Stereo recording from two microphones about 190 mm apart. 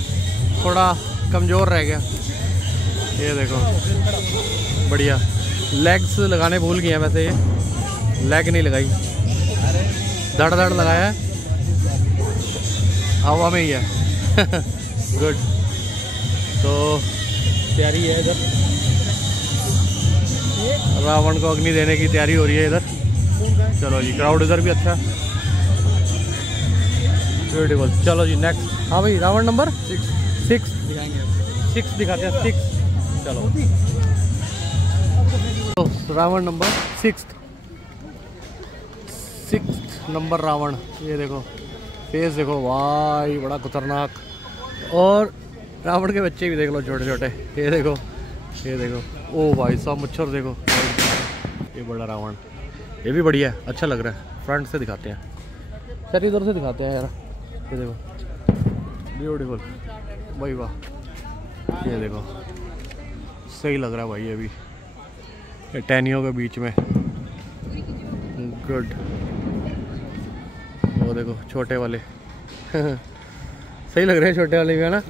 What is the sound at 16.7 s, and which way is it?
Speech, 5° right (ahead or behind).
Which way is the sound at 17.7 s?
35° right (ahead or behind).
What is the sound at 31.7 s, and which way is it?
Speech, centre (ahead or behind).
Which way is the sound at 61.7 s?
Centre (ahead or behind).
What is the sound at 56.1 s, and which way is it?
Speech, 20° right (ahead or behind).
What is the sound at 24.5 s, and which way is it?
Speech, 15° right (ahead or behind).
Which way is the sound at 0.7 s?
Centre (ahead or behind).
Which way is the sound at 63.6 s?
Centre (ahead or behind).